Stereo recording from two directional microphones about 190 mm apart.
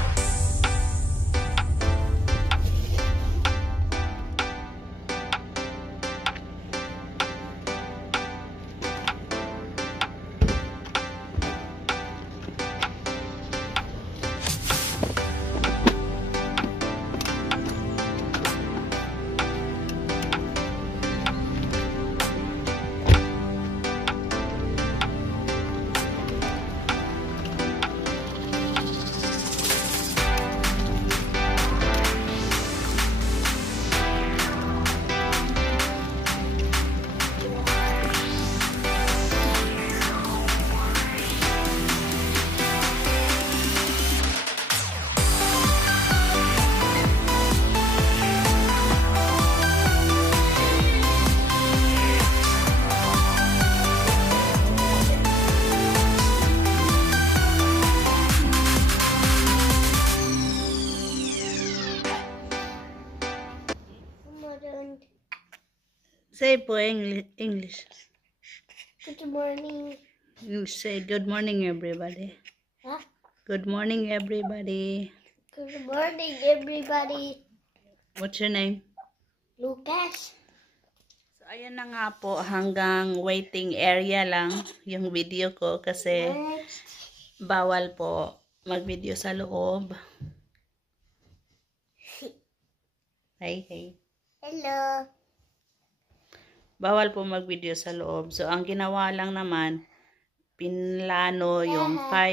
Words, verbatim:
Say po English. Good morning. You say good morning, everybody. Huh? Good morning, everybody. Good morning, everybody. What's your name? Lucas. So, ayan na nga po, hanggang waiting area lang yung video ko kasi bawal po mag-video sa loob. Hey, hey. Hello. Bawal po mag-video sa loob. So, ang ginawa lang naman, pinlano yung five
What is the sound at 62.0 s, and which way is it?
Music, centre (ahead or behind).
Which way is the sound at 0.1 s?
Centre (ahead or behind).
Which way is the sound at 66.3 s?
5° left (ahead or behind).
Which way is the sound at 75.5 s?
15° left (ahead or behind).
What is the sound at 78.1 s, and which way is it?
Speech, 5° right (ahead or behind).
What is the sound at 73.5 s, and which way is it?
Speech, centre (ahead or behind).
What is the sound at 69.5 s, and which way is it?
A child's voice, 15° left (ahead or behind).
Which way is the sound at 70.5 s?
Centre (ahead or behind).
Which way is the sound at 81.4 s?
10° left (ahead or behind).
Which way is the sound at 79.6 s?
25° left (ahead or behind).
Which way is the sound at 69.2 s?
30° left (ahead or behind).